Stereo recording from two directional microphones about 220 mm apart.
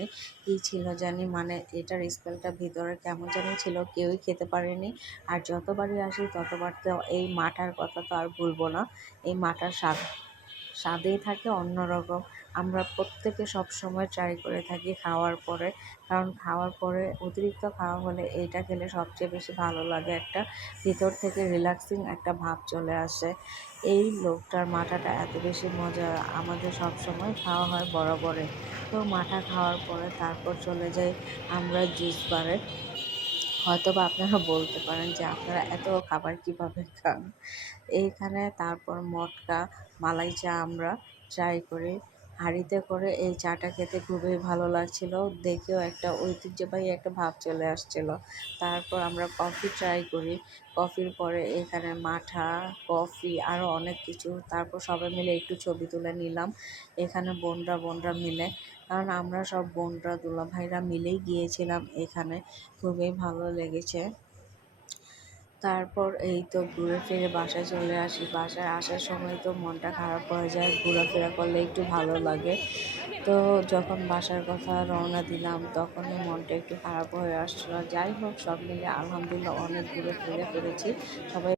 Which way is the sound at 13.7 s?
10° right (ahead or behind).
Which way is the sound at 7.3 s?
5° right (ahead or behind).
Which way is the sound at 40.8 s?
15° right (ahead or behind).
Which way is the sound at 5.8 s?
5° right (ahead or behind).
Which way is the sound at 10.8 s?
5° right (ahead or behind).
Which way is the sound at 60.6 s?
20° right (ahead or behind).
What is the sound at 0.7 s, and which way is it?
A woman's voice, 15° right (ahead or behind).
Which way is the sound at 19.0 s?
10° right (ahead or behind).